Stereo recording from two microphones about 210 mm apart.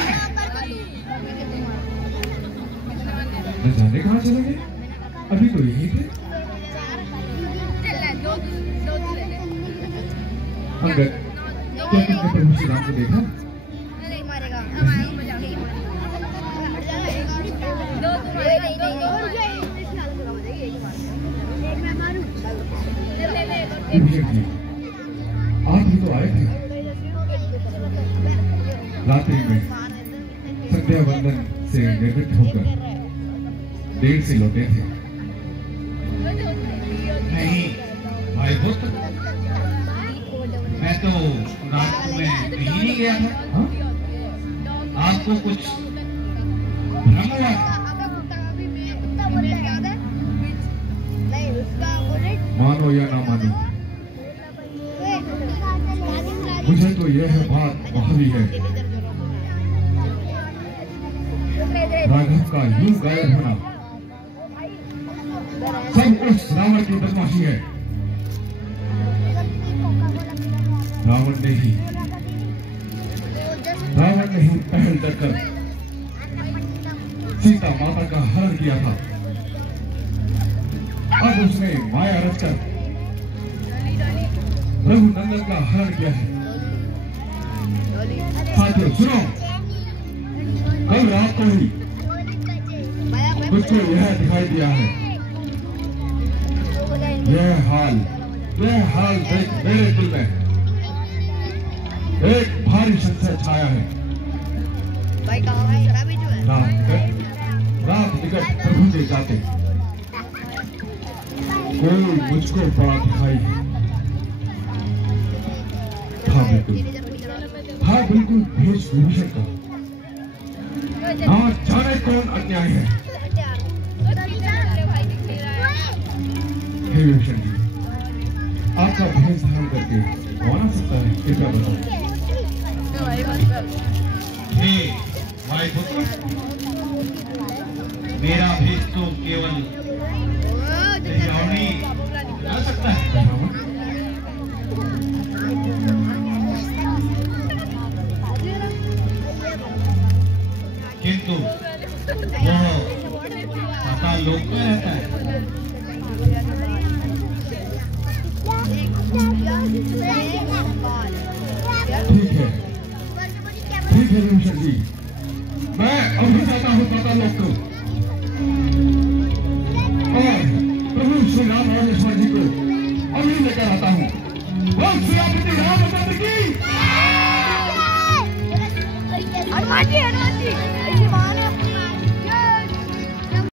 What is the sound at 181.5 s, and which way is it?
Music, 60° right (ahead or behind).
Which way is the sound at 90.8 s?
55° right (ahead or behind).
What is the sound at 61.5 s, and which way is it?
Music, 45° left (ahead or behind).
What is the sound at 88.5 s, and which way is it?
A man's voice, 50° right (ahead or behind).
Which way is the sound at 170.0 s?
55° right (ahead or behind).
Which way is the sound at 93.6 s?
55° right (ahead or behind).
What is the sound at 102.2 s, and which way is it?
Music, 55° right (ahead or behind).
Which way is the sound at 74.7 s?
55° right (ahead or behind).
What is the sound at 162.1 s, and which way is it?
Music, 55° right (ahead or behind).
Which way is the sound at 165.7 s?
55° right (ahead or behind).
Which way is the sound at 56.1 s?
30° left (ahead or behind).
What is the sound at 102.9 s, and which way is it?
Speech, 55° right (ahead or behind).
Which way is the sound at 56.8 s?
50° right (ahead or behind).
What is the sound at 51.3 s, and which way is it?
Music, 35° left (ahead or behind).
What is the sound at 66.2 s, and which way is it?
Speech, 50° right (ahead or behind).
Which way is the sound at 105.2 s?
40° left (ahead or behind).